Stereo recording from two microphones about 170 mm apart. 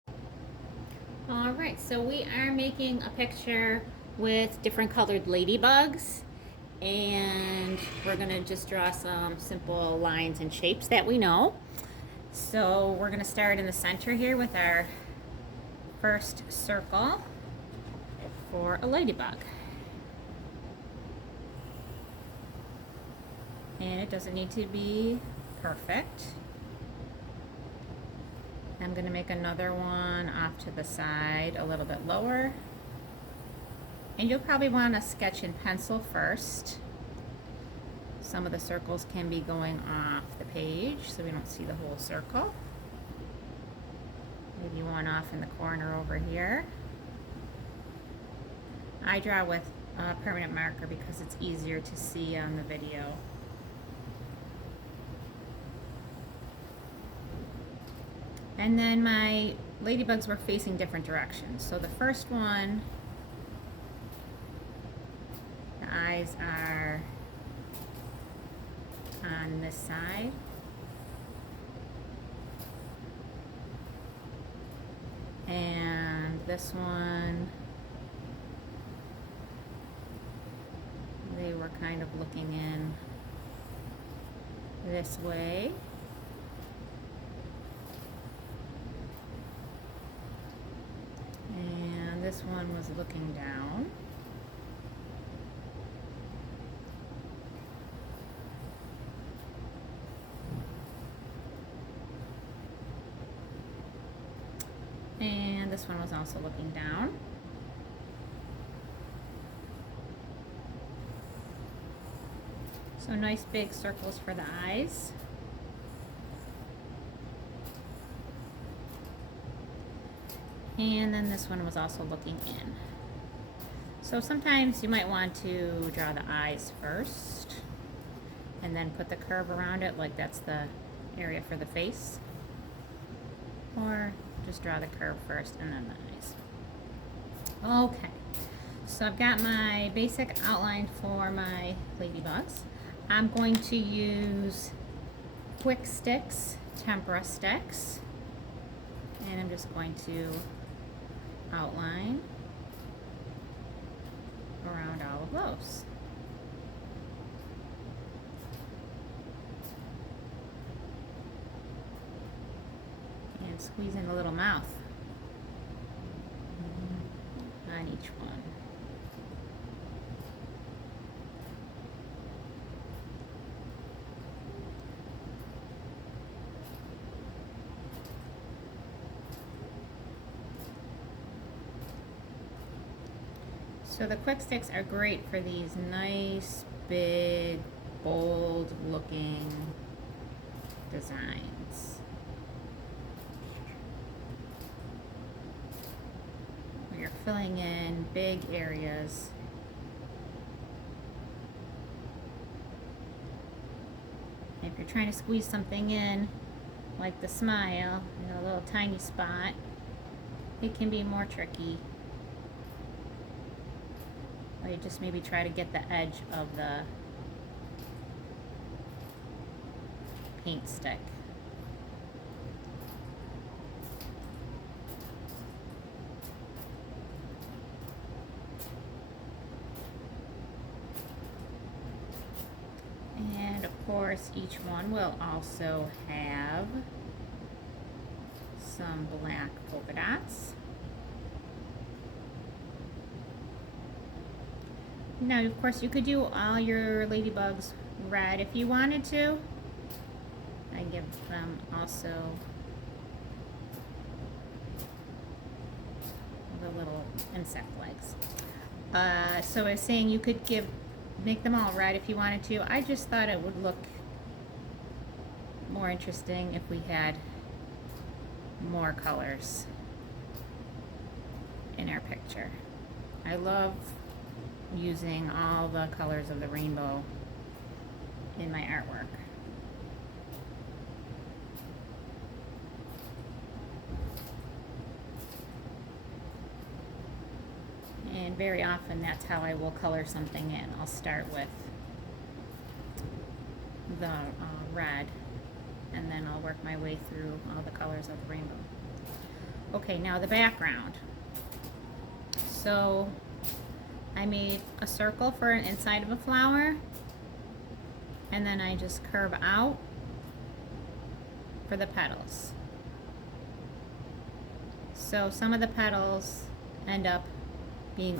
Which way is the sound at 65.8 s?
90° right.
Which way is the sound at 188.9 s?
90° right.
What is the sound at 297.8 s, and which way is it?
A woman's voice, 90° right.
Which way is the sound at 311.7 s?
90° right.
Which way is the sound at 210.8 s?
90° right.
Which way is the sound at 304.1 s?
90° right.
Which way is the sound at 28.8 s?
90° right.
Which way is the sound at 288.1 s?
90° right.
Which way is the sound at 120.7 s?
90° right.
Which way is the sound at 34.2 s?
90° right.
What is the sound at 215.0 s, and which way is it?
A woman's voice, 90° right.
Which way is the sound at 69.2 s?
90° right.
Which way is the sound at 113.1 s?
90° right.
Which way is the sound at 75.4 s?
90° right.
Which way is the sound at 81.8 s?
90° right.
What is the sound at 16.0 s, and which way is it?
Speech, 90° right.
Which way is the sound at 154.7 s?
90° right.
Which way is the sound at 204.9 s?
90° right.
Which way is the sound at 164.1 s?
90° right.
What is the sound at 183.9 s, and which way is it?
A woman's voice, 90° right.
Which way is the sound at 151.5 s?
90° right.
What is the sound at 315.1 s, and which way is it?
A woman's voice, 90° right.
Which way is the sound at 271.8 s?
90° right.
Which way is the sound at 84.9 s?
90° right.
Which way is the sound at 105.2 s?
90° right.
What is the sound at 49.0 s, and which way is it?
A woman's voice, 90° right.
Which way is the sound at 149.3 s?
90° right.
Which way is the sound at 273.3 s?
90° right.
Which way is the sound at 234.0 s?
90° right.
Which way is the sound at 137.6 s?
90° right.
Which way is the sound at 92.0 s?
90° right.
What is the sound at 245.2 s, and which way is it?
A woman's voice, 90° right.